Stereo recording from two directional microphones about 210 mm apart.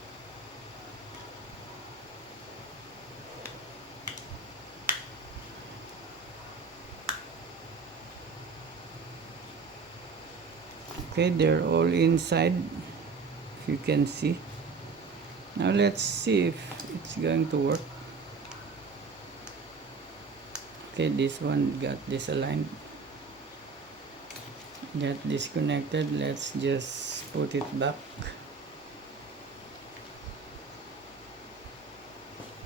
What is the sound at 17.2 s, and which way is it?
Speech, 55° right (ahead or behind).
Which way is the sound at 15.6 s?
55° right (ahead or behind).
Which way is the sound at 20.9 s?
55° right (ahead or behind).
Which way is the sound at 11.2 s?
55° right (ahead or behind).